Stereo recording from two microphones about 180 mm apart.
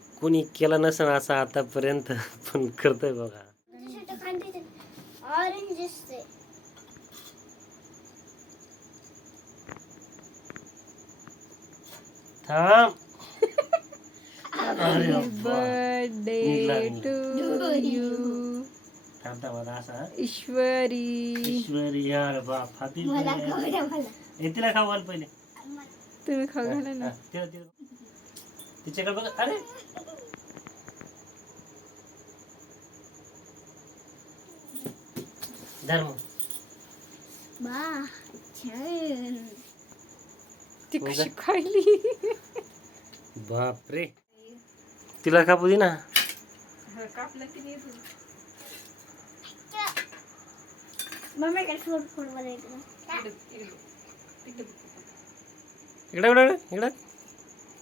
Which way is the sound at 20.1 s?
5° right (ahead or behind).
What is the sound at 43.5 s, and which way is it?
Speech, 65° right (ahead or behind).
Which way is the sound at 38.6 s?
10° left (ahead or behind).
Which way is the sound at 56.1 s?
Centre (ahead or behind).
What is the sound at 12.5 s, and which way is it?
Speech, 10° right (ahead or behind).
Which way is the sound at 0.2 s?
Centre (ahead or behind).